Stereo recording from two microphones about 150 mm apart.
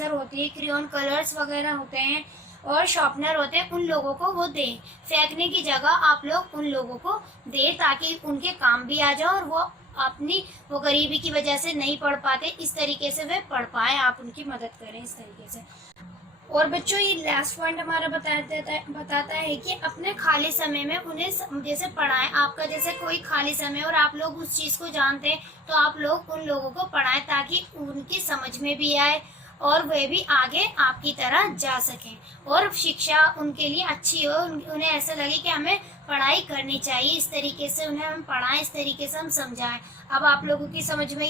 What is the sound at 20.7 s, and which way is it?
A woman's voice, 10° right (ahead or behind).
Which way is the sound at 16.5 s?
20° right (ahead or behind).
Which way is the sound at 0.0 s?
20° right (ahead or behind).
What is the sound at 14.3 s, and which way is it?
A woman's voice, 15° right (ahead or behind).